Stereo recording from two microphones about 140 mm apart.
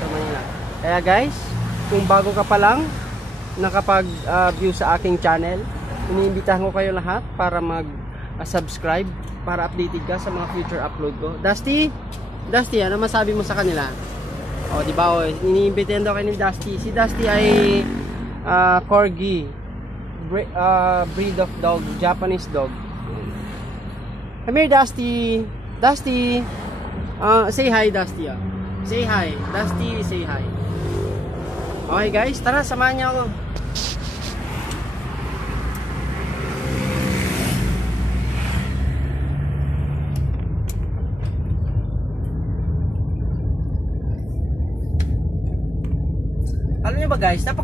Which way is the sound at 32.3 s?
Centre (ahead or behind).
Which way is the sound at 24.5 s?
25° right (ahead or behind).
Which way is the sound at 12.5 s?
5° right (ahead or behind).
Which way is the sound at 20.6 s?
20° right (ahead or behind).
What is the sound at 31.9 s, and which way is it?
Speech, 10° right (ahead or behind).